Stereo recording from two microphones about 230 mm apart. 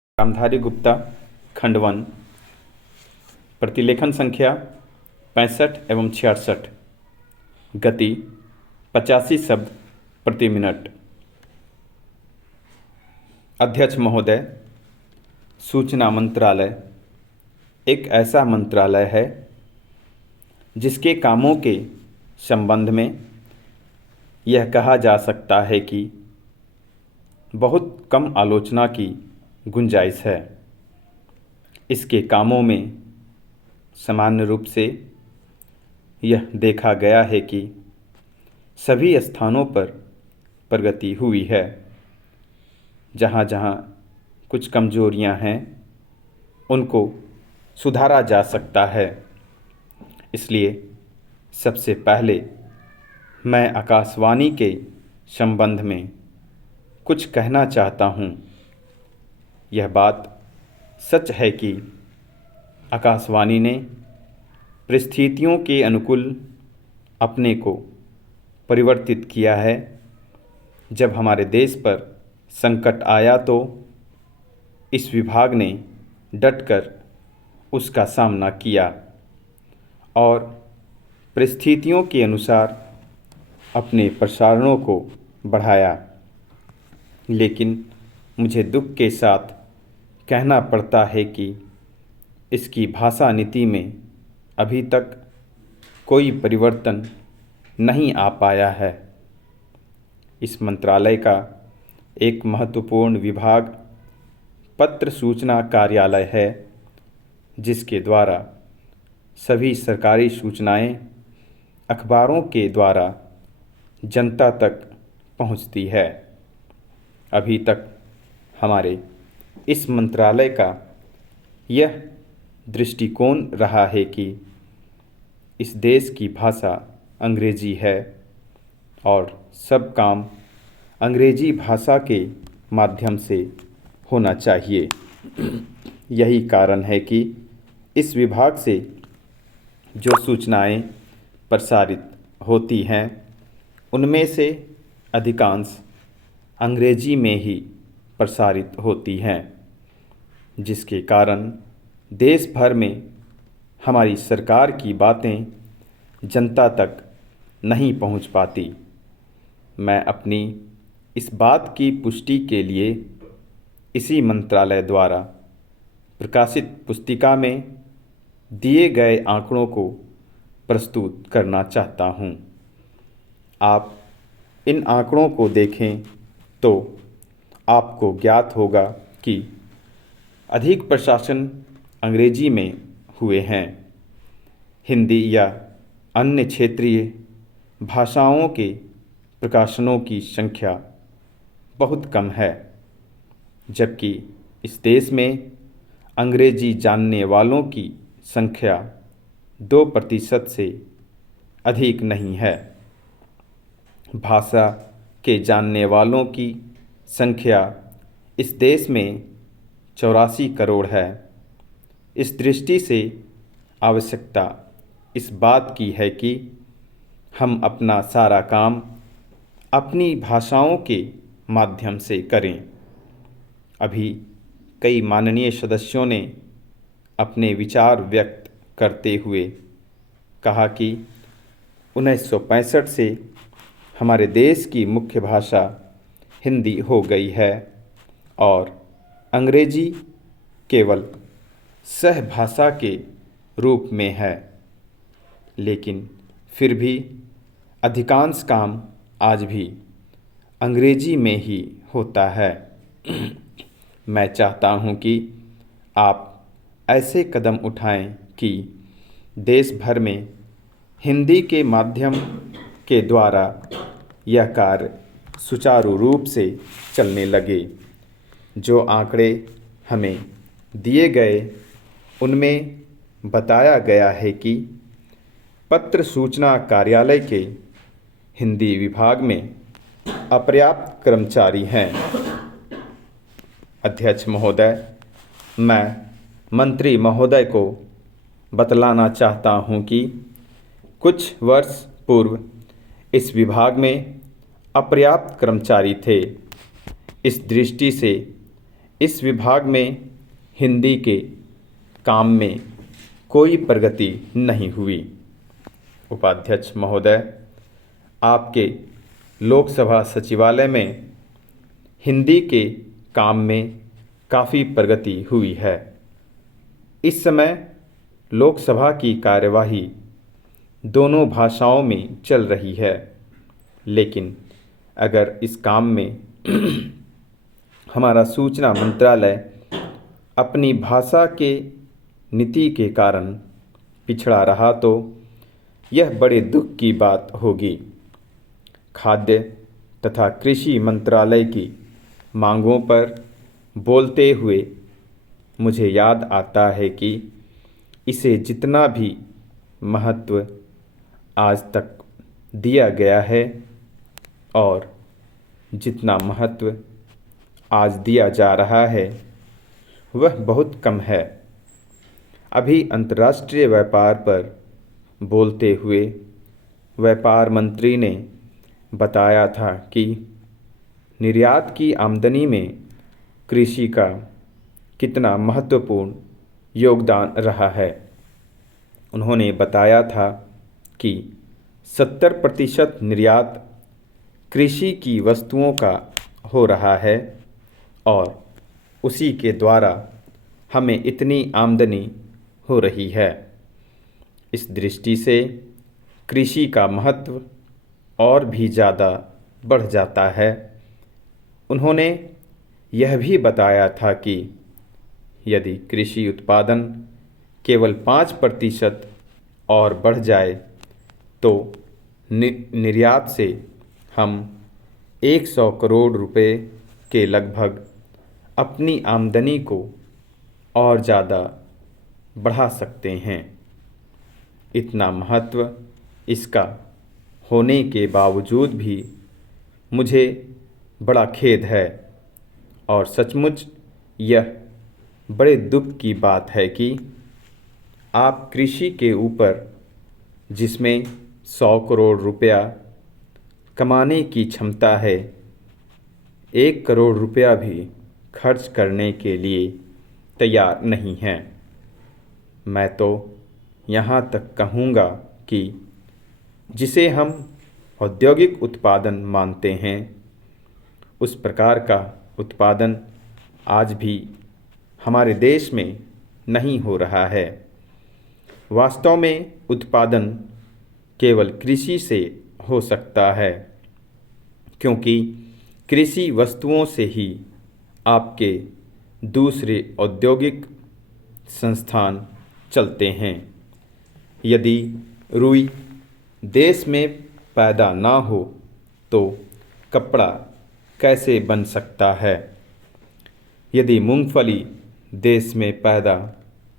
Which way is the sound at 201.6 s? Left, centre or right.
Left.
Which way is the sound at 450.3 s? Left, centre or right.
Left.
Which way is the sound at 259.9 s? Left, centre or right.
Left.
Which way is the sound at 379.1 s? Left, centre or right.
Left.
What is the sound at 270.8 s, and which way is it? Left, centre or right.
Speech, left.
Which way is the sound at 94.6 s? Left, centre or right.
Left.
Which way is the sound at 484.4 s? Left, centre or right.
Left.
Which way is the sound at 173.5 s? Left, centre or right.
Left.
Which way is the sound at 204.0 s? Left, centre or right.
Left.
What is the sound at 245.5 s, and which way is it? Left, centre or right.
A man's voice, left.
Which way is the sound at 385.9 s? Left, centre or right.
Left.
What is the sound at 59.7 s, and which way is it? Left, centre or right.
Speech, left.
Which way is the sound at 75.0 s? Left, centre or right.
Left.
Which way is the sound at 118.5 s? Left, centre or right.
Left.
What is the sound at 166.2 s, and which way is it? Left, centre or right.
Speech, left.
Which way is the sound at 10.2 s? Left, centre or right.
Left.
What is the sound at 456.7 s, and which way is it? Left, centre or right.
A man's voice, left.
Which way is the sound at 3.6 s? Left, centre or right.
Left.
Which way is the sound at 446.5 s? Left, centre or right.
Left.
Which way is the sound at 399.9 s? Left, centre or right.
Left.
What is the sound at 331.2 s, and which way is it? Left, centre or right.
Speech, left.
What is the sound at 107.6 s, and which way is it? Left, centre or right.
A man's voice, left.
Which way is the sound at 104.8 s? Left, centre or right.
Left.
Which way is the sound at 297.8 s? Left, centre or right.
Left.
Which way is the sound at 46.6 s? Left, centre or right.
Left.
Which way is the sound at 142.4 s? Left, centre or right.
Left.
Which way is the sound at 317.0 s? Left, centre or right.
Left.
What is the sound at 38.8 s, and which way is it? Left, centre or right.
Speech, left.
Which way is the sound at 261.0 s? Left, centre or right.
Left.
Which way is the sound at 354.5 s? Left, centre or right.
Left.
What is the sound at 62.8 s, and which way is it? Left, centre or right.
Speech, left.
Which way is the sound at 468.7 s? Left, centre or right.
Left.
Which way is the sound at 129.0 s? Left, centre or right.
Left.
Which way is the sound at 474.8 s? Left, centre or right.
Left.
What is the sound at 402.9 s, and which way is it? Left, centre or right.
Speech, left.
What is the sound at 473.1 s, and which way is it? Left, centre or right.
Speech, left.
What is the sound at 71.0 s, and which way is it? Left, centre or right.
Speech, left.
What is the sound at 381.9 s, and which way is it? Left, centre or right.
Speech, left.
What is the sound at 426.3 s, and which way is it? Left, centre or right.
Speech, left.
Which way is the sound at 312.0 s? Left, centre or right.
Left.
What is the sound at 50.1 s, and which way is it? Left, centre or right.
Speech, left.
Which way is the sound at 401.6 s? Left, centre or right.
Left.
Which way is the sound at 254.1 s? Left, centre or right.
Left.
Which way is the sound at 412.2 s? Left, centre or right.
Left.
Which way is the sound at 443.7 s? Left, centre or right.
Left.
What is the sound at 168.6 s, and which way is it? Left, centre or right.
Speech, left.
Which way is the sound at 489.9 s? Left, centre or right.
Left.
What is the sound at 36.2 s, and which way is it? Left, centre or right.
Speech, left.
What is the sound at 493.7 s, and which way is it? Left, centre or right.
Speech, left.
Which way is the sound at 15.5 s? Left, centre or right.
Left.